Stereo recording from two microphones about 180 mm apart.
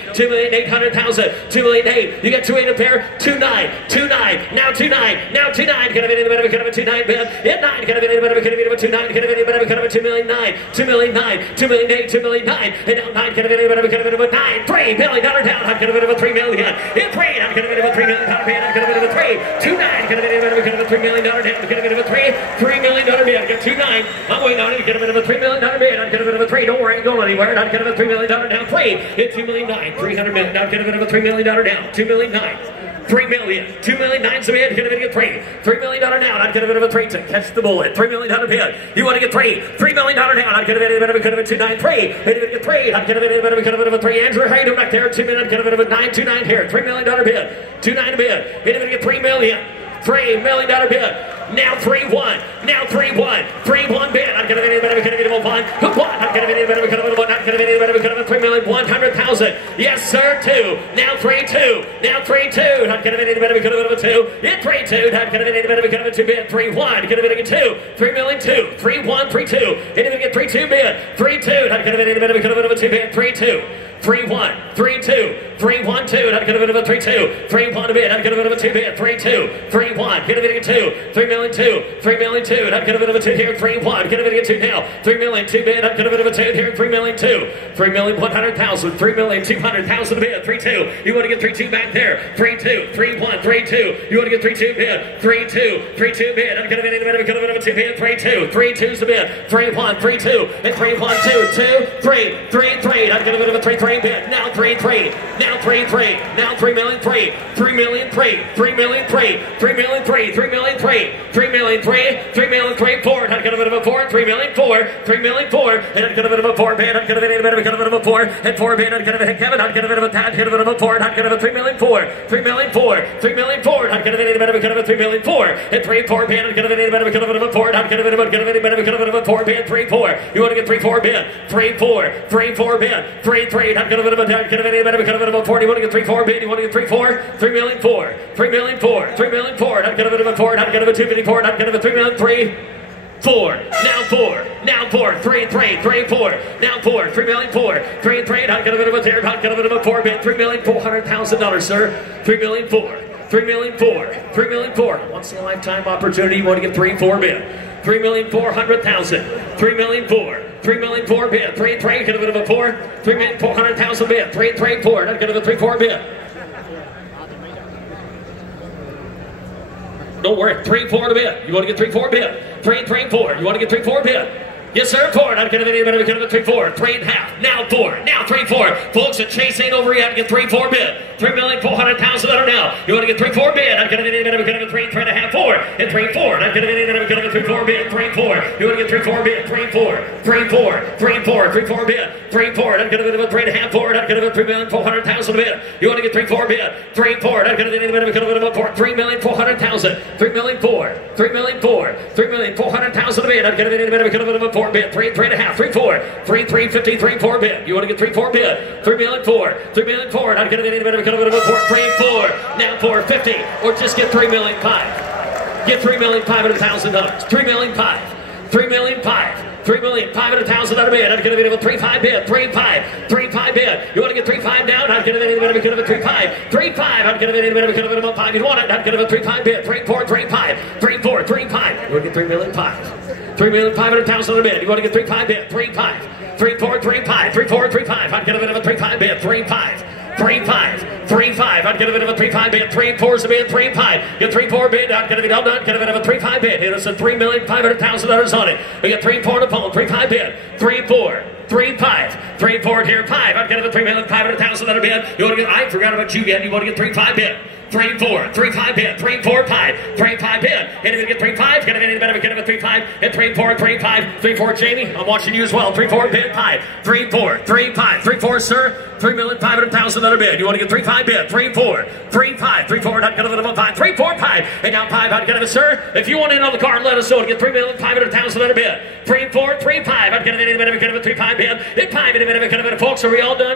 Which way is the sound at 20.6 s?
65° right (ahead or behind).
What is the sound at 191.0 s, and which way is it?
A man's voice, 45° right (ahead or behind).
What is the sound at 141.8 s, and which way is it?
A man's voice, 25° right (ahead or behind).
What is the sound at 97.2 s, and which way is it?
A man's voice, 45° right (ahead or behind).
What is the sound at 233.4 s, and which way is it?
A man's voice, 25° right (ahead or behind).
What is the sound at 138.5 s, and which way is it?
Speech, 25° right (ahead or behind).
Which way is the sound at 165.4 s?
30° right (ahead or behind).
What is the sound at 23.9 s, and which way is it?
A man's voice, 40° right (ahead or behind).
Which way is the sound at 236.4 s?
25° right (ahead or behind).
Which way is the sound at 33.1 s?
50° right (ahead or behind).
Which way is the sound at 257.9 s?
40° right (ahead or behind).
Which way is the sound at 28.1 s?
30° right (ahead or behind).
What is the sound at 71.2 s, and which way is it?
A man's voice, 25° right (ahead or behind).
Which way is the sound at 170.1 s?
35° right (ahead or behind).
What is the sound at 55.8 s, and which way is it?
A man's voice, 30° right (ahead or behind).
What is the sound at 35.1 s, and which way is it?
A man's voice, 25° right (ahead or behind).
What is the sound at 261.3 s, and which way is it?
A man's voice, 40° right (ahead or behind).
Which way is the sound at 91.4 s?
60° right (ahead or behind).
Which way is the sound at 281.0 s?
30° right (ahead or behind).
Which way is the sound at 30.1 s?
55° right (ahead or behind).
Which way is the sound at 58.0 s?
30° right (ahead or behind).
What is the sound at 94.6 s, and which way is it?
A man's voice, 60° right (ahead or behind).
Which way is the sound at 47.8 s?
25° right (ahead or behind).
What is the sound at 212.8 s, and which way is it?
A man's voice, 30° right (ahead or behind).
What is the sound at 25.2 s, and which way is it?
A man's voice, 25° right (ahead or behind).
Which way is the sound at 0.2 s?
30° right (ahead or behind).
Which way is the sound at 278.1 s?
35° right (ahead or behind).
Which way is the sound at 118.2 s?
10° right (ahead or behind).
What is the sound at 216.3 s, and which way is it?
A man's voice, 30° right (ahead or behind).